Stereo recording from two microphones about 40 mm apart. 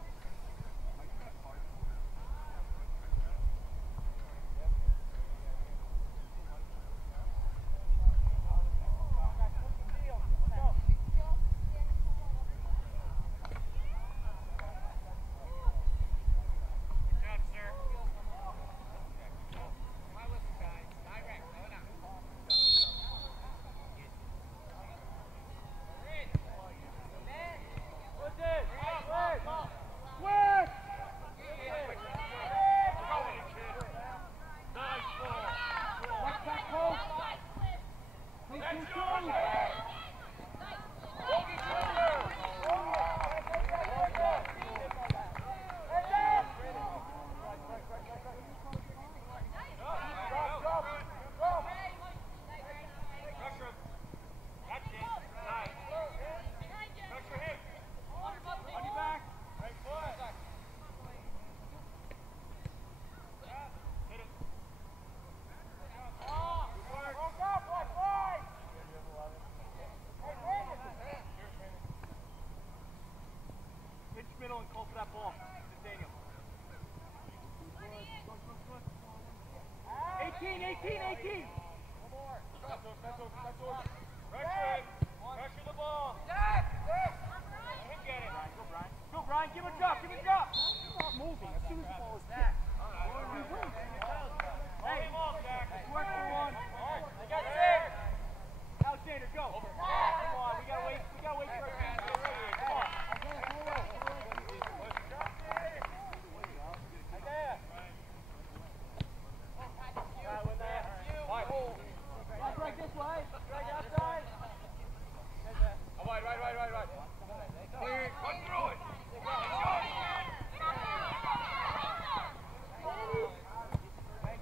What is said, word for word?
And call for that ball. Daniel. eighteen, eighteen, eighteen. One more. Pencil, pencil, pencil. Pressure. Pressure the ball. Let him get it. Go, Brian. Go, Brian. Give him a drop. Give him a drop. Stop moving as soon as the ball is kicked. All right. Hey, him off, Jack. Work for one. They got six. Alexander, go. Over. Come on. We gotta wait. We gotta wait for our team to get ready. Come on.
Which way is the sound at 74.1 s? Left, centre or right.
Left.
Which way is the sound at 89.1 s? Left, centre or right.
Left.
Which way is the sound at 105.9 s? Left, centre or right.
Centre.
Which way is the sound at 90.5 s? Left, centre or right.
Centre.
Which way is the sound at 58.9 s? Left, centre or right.
Centre.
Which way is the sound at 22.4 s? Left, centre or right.
Centre.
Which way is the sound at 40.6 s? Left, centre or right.
Centre.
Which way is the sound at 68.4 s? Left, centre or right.
Centre.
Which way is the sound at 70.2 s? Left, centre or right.
Centre.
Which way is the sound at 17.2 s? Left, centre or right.
Centre.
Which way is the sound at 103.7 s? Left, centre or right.
Centre.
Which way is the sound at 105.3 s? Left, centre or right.
Centre.